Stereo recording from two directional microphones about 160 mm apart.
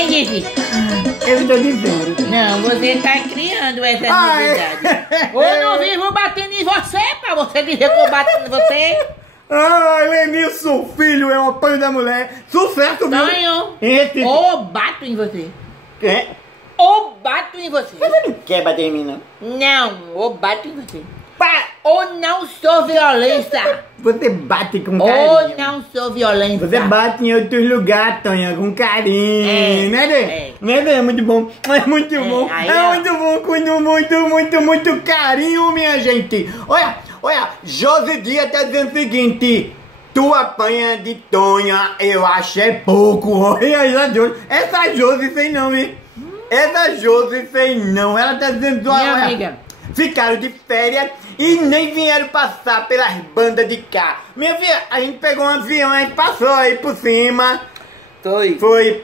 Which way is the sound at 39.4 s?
20° left (ahead or behind).